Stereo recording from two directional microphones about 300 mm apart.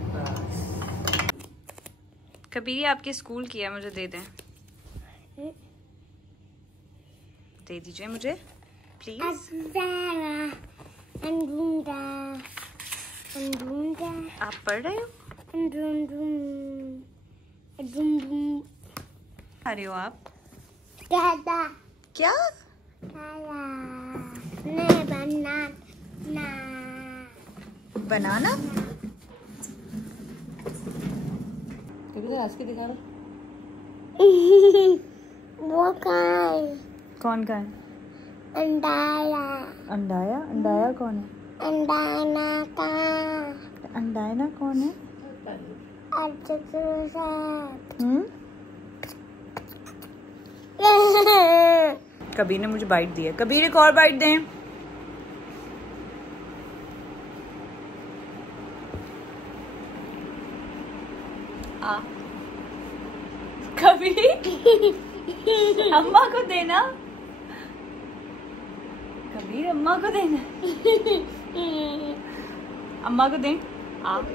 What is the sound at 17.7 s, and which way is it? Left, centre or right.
Speech, centre.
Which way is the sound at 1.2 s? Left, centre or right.
Centre.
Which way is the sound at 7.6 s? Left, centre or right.
Centre.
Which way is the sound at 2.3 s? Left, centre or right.
Centre.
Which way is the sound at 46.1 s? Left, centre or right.
Centre.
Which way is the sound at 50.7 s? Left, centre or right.
Centre.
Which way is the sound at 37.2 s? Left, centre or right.
Centre.